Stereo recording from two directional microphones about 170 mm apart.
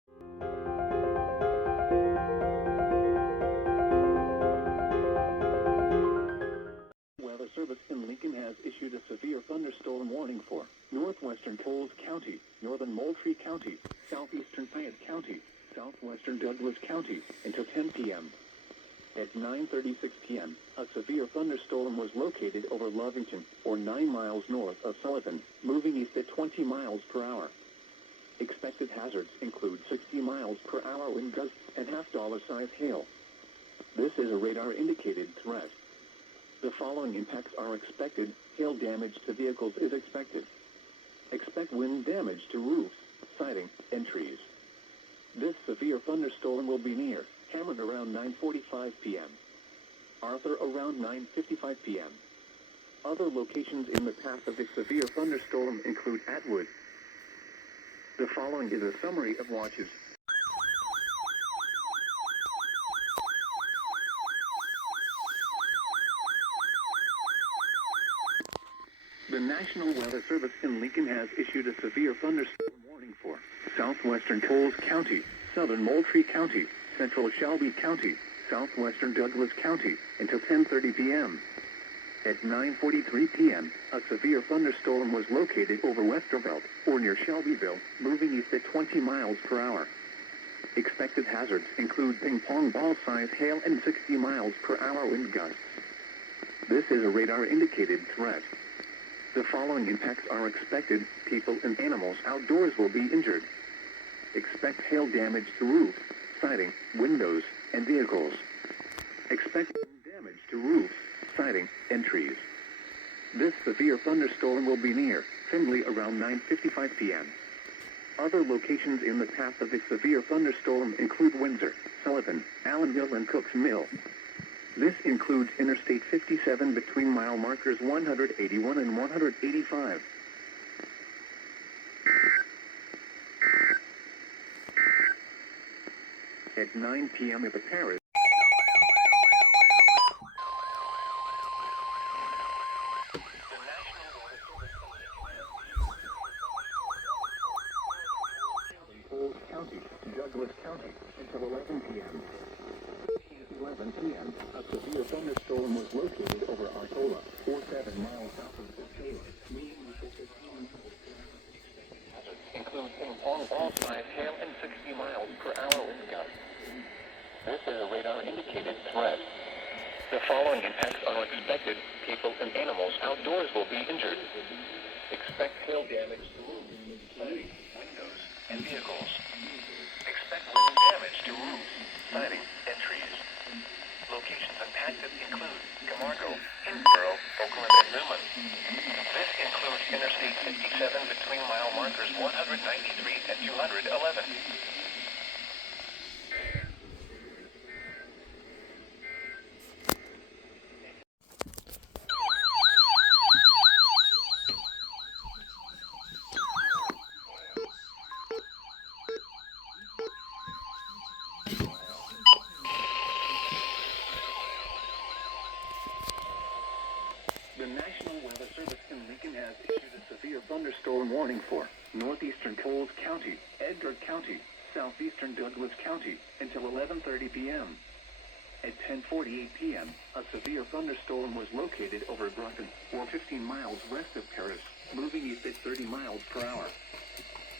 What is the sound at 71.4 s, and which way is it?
Speech, 15° right (ahead or behind).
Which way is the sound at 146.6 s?
15° right (ahead or behind).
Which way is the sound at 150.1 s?
10° right (ahead or behind).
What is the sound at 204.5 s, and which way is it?
Emergency vehicle, 90° right.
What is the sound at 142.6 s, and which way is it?
Emergency vehicle, centre (ahead or behind).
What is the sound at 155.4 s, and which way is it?
Radio, 35° right (ahead or behind).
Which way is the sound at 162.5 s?
10° right (ahead or behind).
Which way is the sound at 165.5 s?
Centre (ahead or behind).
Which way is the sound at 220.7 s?
35° right (ahead or behind).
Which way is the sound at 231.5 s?
25° right (ahead or behind).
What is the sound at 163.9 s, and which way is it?
Radio, centre (ahead or behind).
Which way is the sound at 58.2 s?
20° right (ahead or behind).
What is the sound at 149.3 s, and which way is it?
Vehicle, 20° right (ahead or behind).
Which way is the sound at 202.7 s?
10° left (ahead or behind).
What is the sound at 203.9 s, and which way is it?
Emergency vehicle, 30° right (ahead or behind).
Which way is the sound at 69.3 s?
30° right (ahead or behind).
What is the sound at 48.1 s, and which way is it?
Speech, 30° right (ahead or behind).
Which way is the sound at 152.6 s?
20° right (ahead or behind).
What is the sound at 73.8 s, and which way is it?
Speech, 15° right (ahead or behind).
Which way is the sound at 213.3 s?
Centre (ahead or behind).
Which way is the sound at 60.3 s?
55° right (ahead or behind).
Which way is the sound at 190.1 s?
15° right (ahead or behind).